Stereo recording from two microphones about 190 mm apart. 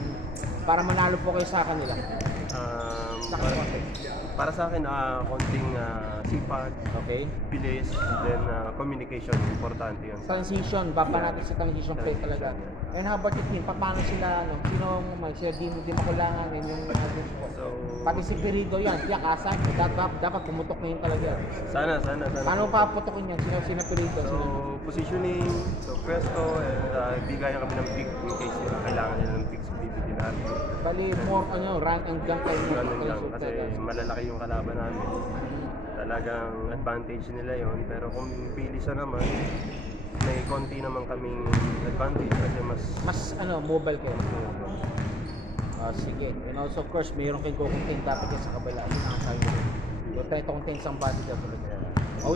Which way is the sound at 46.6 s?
25° right (ahead or behind).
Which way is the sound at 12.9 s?
25° right (ahead or behind).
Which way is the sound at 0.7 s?
25° right (ahead or behind).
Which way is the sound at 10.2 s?
25° right (ahead or behind).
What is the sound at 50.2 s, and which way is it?
Speech, 25° right (ahead or behind).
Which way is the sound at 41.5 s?
10° left (ahead or behind).